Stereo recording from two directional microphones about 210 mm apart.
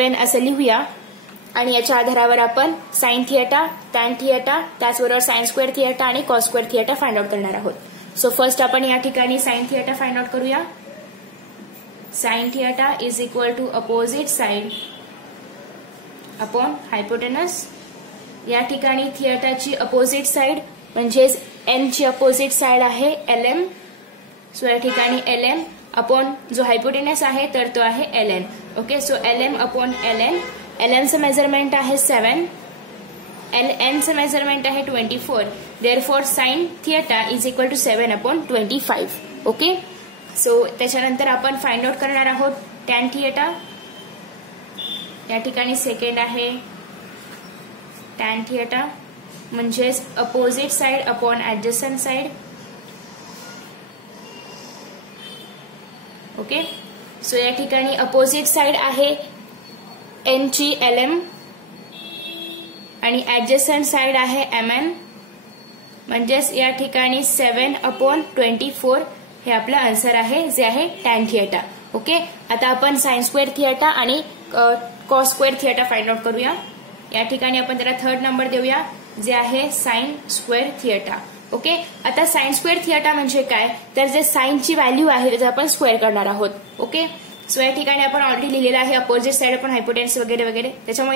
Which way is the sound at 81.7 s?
35° right (ahead or behind).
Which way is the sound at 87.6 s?
40° right (ahead or behind).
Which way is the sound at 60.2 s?
25° right (ahead or behind).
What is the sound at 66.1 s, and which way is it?
A woman's voice, 40° right (ahead or behind).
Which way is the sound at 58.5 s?
30° right (ahead or behind).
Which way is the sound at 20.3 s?
30° right (ahead or behind).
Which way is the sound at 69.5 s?
40° right (ahead or behind).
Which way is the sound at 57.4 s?
45° right (ahead or behind).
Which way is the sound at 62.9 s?
40° right (ahead or behind).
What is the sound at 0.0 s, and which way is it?
A woman's voice, 30° right (ahead or behind).